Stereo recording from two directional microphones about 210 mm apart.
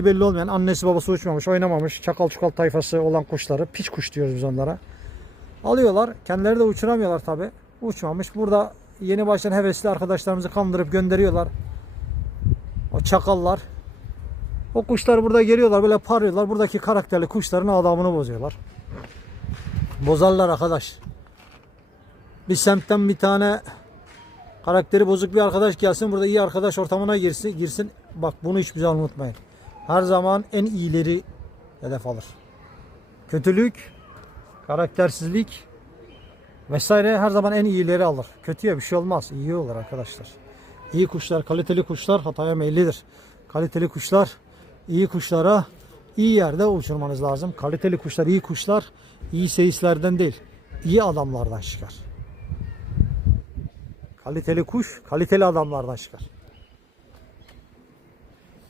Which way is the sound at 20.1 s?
20° left (ahead or behind).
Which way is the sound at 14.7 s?
5° left (ahead or behind).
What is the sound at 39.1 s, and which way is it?
A man's voice, 10° right (ahead or behind).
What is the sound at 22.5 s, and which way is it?
Speech, 15° left (ahead or behind).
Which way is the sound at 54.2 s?
15° right (ahead or behind).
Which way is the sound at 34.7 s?
Centre (ahead or behind).